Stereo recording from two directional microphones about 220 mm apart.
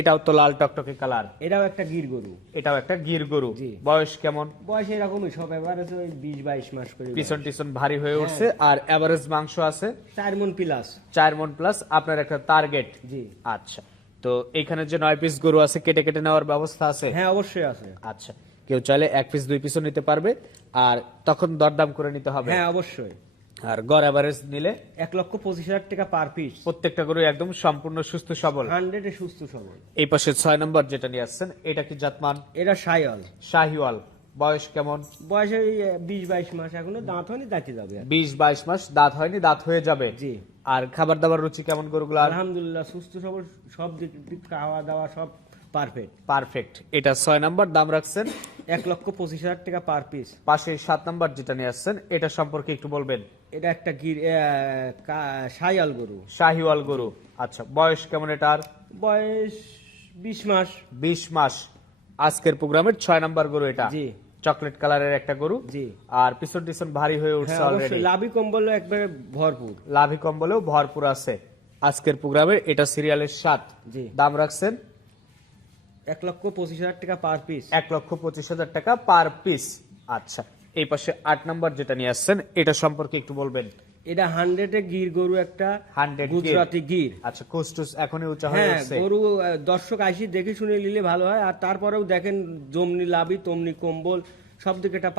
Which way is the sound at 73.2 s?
15° left (ahead or behind).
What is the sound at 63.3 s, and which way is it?
Speech, 10° left (ahead or behind).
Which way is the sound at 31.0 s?
10° left (ahead or behind).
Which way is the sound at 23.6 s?
20° right (ahead or behind).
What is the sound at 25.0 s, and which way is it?
A man's voice, 40° right (ahead or behind).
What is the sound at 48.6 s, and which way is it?
Speech, 40° right (ahead or behind).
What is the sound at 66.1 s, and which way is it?
Speech, 10° left (ahead or behind).